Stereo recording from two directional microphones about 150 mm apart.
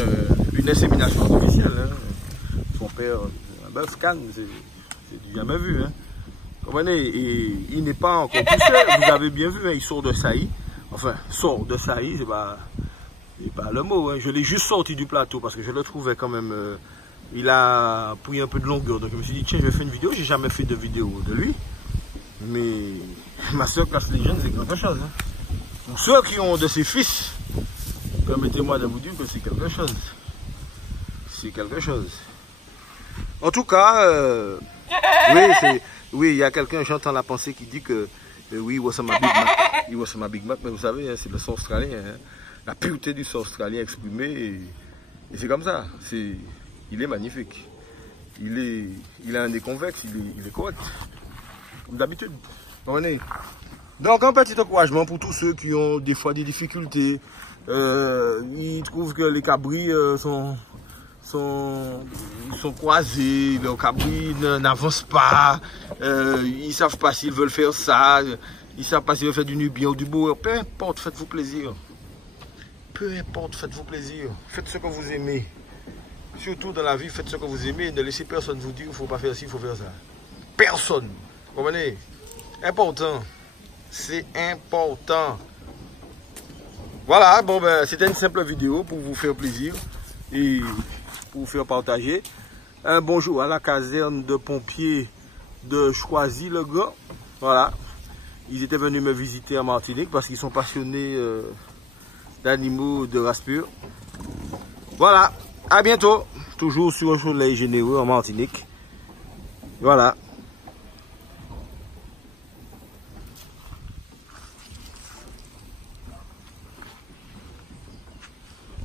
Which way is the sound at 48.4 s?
15° right (ahead or behind).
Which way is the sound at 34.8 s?
10° left (ahead or behind).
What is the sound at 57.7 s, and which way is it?
Speech, 15° right (ahead or behind).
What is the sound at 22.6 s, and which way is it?
A man's voice, 30° left (ahead or behind).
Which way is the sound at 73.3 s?
5° right (ahead or behind).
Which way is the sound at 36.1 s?
5° right (ahead or behind).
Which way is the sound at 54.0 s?
25° right (ahead or behind).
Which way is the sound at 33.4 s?
5° right (ahead or behind).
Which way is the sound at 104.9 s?
10° right (ahead or behind).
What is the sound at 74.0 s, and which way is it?
Speech, 10° left (ahead or behind).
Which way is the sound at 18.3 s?
15° right (ahead or behind).